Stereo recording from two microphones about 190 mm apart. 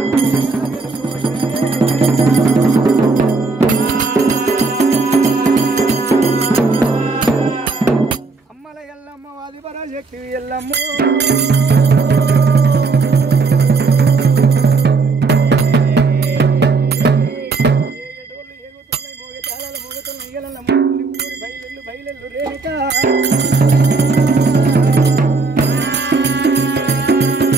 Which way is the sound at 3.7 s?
40° right (ahead or behind).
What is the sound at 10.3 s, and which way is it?
Music, 60° right (ahead or behind).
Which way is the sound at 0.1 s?
30° right (ahead or behind).